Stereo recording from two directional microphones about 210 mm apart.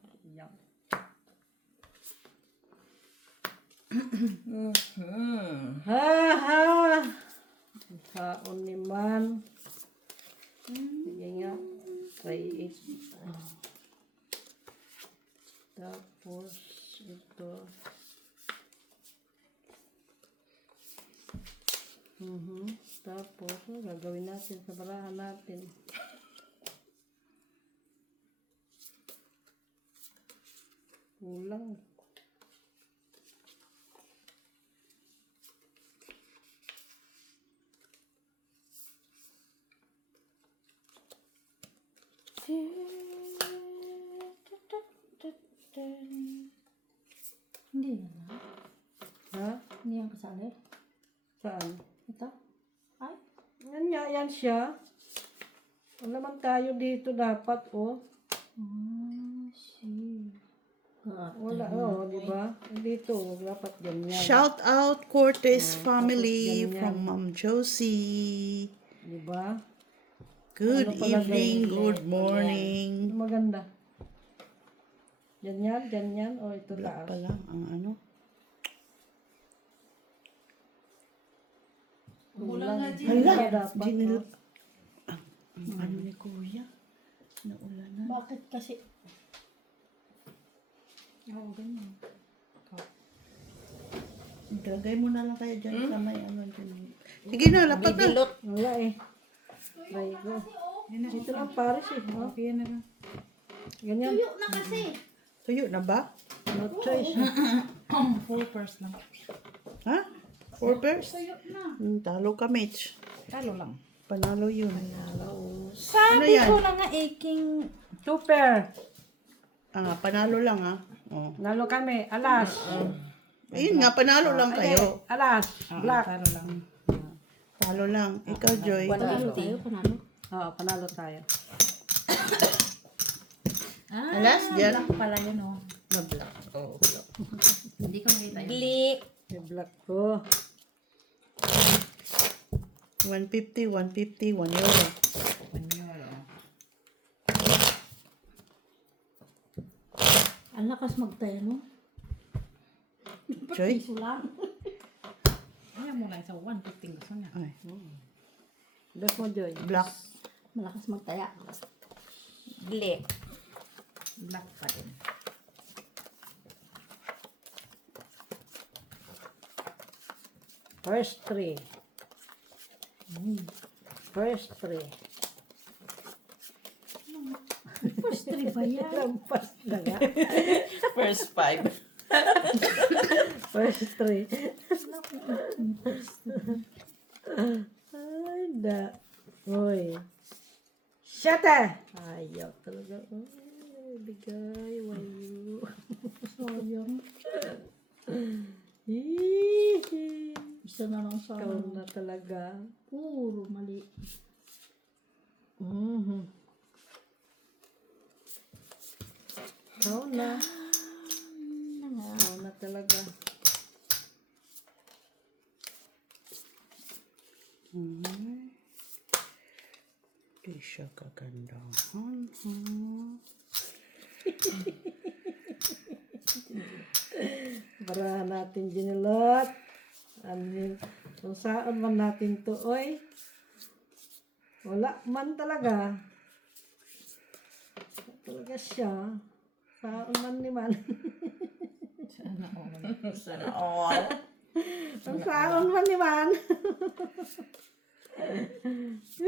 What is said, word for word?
一样的。嗯哼，哈哈，ha uniman, sige nga, try it. Tapos ito. Mhm. Tapos oh, gagawin natin sa barahan natin. Kulang. Hindi na na. Ha? Hindi yan kasali? Saan? Ito? Ay? Yan nga, yan siya. Ano naman tayo dito dapat, oh. Ah, see. Ah, wala, oh, di ba? Dito, dapat ganyan. Shout out Cortez oh, family from Ma'am Josie. Di ba? Good ano evening, good morning. Maganda. Ganyan, ganyan, o oh, ito taas. Pa lang ang ano. Kulang na dyan. Hala, ginil... Ang, ang hmm. ano ni Kuya? Naulanan. Bakit kasi? Oo, ganyan. Dragay mo na lang kayo dyan hmm? sa may ano dyan. Sige na, lapat na. Wala eh. Try go. Dito lang pares eh. Okay na lang. Ganyan. Tuyo na kasi. Tuyo na ba? No choice. Four pairs lang. Ha? Four pairs? Tuyo na. Hmm, talo ka, Mitch. Talo lang. Panalo yun. Panalo. Sabi ano ko na nga aking two pair. Ah, panalo lang ha. Oh. Nalo kami. Alas. Uh, uh. Ayun nga, panalo uh, lang kayo. Okay. Alas. Uh, black. Talo lang. Uh, talo lang. Ikaw, uh, Joy. Panalo tayo. Panalo. Oo, panalo tayo. Ah, alas, diyan. Black pala yun, oh. Na-black. Oo, oh, black. Hindi ko makita yun. Black. Yung black ko. one fifty, one fifty, one euro. one euro. Ang lakas magtayo, no? Joy? Piso lang. Ayaw mo lang sa one fifty gusto niya. Ay. Hmm. Black mo, Joy. Black. Malakas magtaya. Black. Black pa din. First three. Mm. First three. First three ba yan? Lampas na nga. First five. First three. Ay, da. Uy. Shata! Ayaw talaga. Ay, bigay. Wayo. Sayang. Hihi. Isa na lang sa ikaw na talaga. Puro mali. Mm-hmm. Ikaw na. Ikaw na talaga. Mm-hmm. Di siya kagandahan. Para natin ginulot. Ano, kung saan man natin to, oy. Wala man talaga. Talaga siya. Saan man ni man. Sana all. Sana all. Kung saan man ni man.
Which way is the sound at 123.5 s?
45° right (ahead or behind).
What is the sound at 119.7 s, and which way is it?
Speech, 45° right (ahead or behind).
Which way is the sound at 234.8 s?
10° right (ahead or behind).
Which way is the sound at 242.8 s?
15° left (ahead or behind).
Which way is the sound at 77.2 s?
45° right (ahead or behind).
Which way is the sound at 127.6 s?
45° right (ahead or behind).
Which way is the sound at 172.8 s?
20° right (ahead or behind).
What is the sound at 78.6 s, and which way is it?
Finger snapping, 45° right (ahead or behind).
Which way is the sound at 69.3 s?
10° right (ahead or behind).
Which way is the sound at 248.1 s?
10° right (ahead or behind).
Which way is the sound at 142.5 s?
20° right (ahead or behind).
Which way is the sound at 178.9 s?
15° right (ahead or behind).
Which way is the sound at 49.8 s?
20° right (ahead or behind).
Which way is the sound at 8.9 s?
10° right (ahead or behind).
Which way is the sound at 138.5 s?
25° left (ahead or behind).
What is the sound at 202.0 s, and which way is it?
Speech, 5° right (ahead or behind).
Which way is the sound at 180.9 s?
25° left (ahead or behind).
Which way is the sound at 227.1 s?
10° right (ahead or behind).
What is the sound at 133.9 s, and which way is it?
Speech, 45° right (ahead or behind).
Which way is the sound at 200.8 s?
25° right (ahead or behind).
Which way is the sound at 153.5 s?
45° right (ahead or behind).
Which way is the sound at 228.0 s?
5° right (ahead or behind).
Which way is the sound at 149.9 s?
20° right (ahead or behind).